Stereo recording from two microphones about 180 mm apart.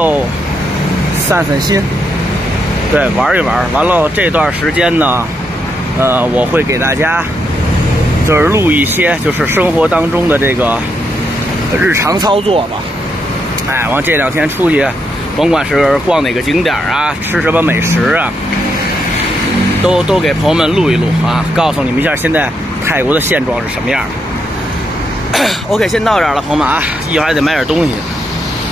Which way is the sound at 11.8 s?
15° right (ahead or behind).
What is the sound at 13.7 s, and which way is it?
Speech, 10° right (ahead or behind).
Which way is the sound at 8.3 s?
15° right (ahead or behind).